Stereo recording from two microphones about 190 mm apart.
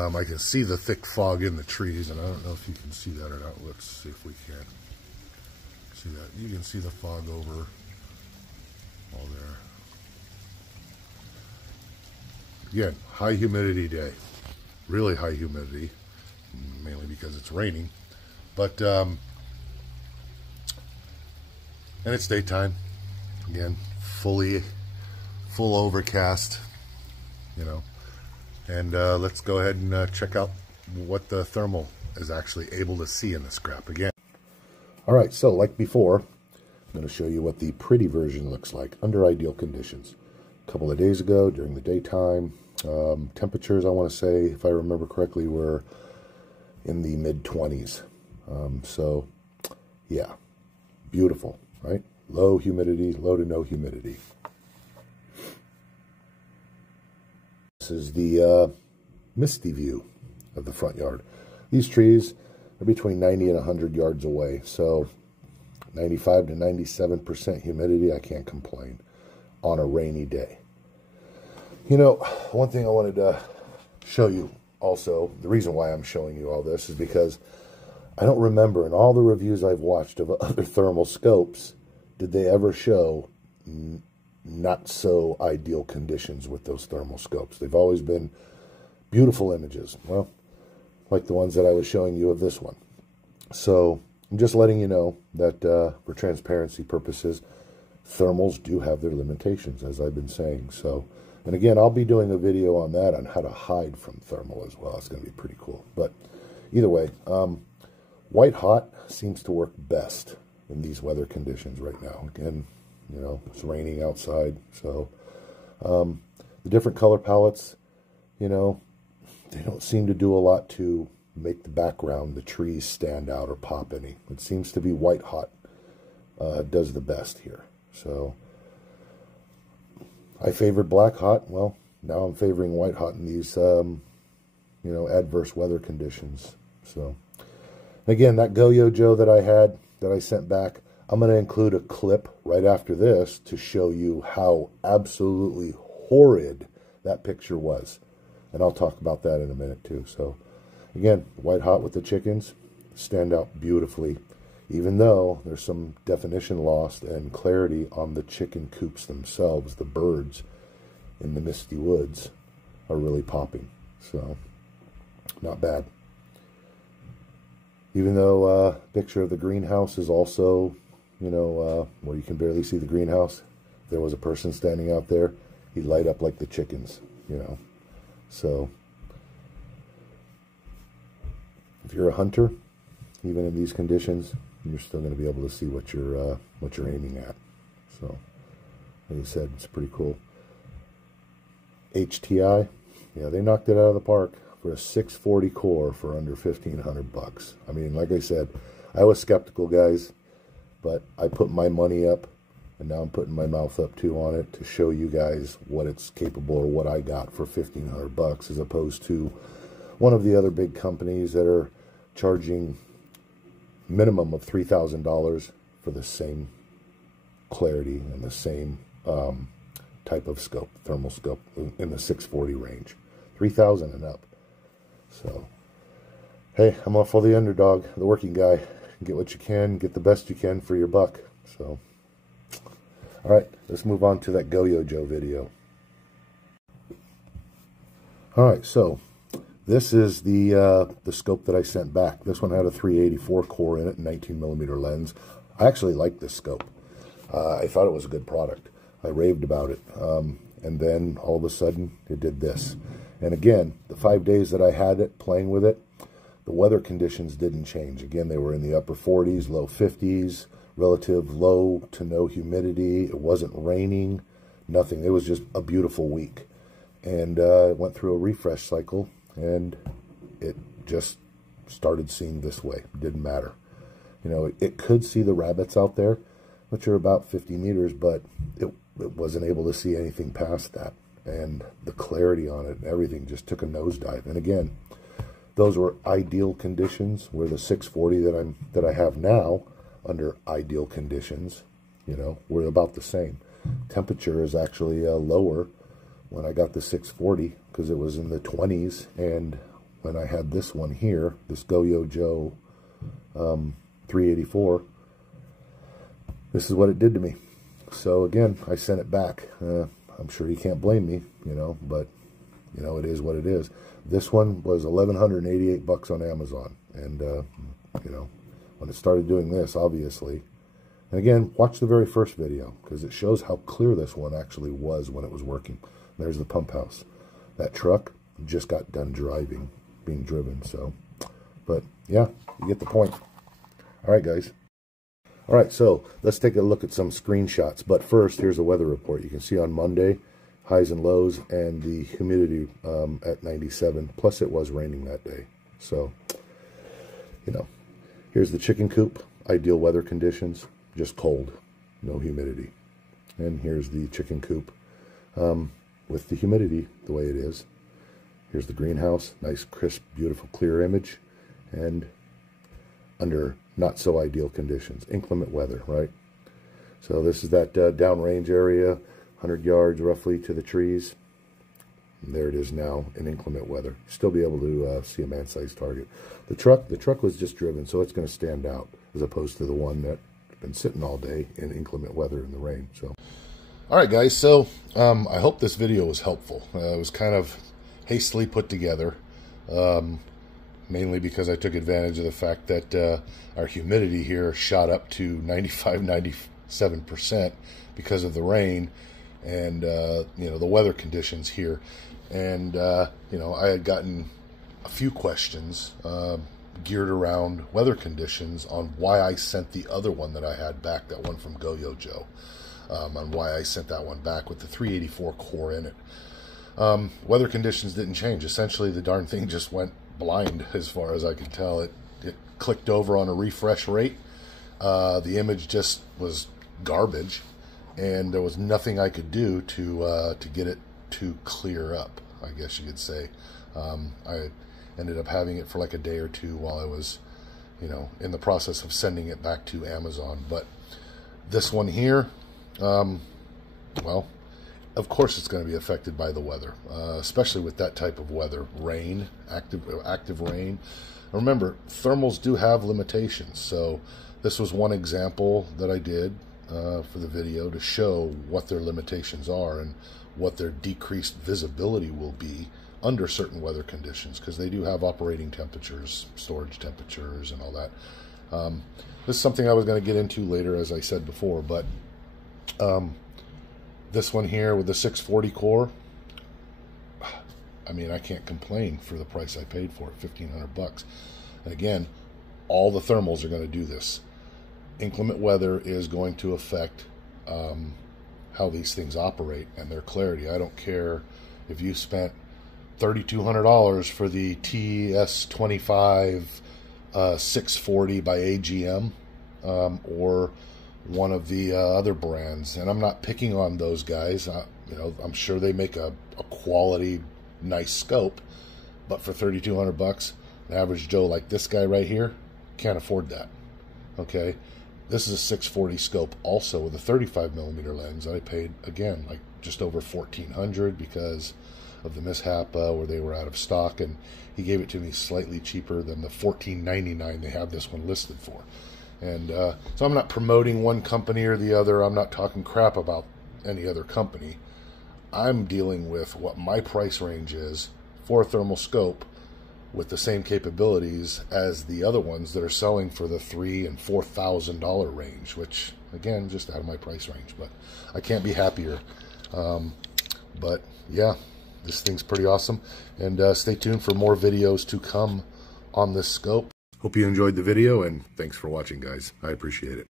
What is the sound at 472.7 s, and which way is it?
Speech, 20° left (ahead or behind).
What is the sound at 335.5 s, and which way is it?
Speech, 10° left (ahead or behind).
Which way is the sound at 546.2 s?
20° left (ahead or behind).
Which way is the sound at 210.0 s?
5° left (ahead or behind).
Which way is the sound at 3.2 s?
20° left (ahead or behind).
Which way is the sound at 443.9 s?
20° left (ahead or behind).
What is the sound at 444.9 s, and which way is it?
Speech, 20° left (ahead or behind).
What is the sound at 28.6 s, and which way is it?
Speech, 15° left (ahead or behind).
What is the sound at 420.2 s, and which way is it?
Speech, 20° left (ahead or behind).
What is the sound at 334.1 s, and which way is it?
Speech, 20° left (ahead or behind).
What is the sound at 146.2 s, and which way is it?
Speech, 5° left (ahead or behind).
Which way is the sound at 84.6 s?
Centre (ahead or behind).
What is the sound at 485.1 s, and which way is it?
Speech, 20° left (ahead or behind).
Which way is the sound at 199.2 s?
5° left (ahead or behind).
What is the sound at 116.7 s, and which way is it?
Speech, 10° left (ahead or behind).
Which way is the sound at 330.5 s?
5° left (ahead or behind).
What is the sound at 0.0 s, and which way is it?
Speech, 20° left (ahead or behind).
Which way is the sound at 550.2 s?
25° left (ahead or behind).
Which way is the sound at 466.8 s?
20° left (ahead or behind).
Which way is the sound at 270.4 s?
10° left (ahead or behind).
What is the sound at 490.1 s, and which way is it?
Speech, 20° left (ahead or behind).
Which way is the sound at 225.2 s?
20° left (ahead or behind).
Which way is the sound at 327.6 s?
5° left (ahead or behind).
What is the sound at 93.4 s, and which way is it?
Speech, centre (ahead or behind).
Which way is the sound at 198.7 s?
Centre (ahead or behind).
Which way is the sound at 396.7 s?
20° left (ahead or behind).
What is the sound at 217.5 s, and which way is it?
Speech, 10° left (ahead or behind).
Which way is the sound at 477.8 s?
15° left (ahead or behind).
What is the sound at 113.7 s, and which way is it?
Speech, 10° left (ahead or behind).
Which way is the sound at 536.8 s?
20° left (ahead or behind).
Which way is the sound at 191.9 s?
10° left (ahead or behind).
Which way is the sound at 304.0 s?
10° left (ahead or behind).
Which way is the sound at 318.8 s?
10° left (ahead or behind).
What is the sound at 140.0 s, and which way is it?
Speech, 5° left (ahead or behind).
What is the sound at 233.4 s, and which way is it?
Speech, 10° left (ahead or behind).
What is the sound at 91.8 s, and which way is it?
Speech, 5° left (ahead or behind).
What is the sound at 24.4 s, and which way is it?
Speech, 20° left (ahead or behind).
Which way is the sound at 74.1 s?
5° left (ahead or behind).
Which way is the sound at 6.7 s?
15° left (ahead or behind).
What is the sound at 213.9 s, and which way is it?
Speech, 5° left (ahead or behind).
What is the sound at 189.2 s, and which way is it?
Speech, 10° left (ahead or behind).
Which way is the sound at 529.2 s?
20° left (ahead or behind).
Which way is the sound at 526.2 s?
15° left (ahead or behind).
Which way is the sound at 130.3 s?
10° left (ahead or behind).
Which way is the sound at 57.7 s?
10° left (ahead or behind).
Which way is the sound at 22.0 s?
15° left (ahead or behind).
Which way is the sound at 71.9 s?
15° left (ahead or behind).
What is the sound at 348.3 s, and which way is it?
Speech, 10° left (ahead or behind).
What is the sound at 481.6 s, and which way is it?
Speech, 15° left (ahead or behind).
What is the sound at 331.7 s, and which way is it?
Speech, 10° left (ahead or behind).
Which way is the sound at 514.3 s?
15° left (ahead or behind).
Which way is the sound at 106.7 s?
10° left (ahead or behind).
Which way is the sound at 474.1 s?
15° left (ahead or behind).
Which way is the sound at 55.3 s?
15° left (ahead or behind).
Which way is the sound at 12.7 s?
20° left (ahead or behind).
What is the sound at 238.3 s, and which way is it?
Speech, 10° left (ahead or behind).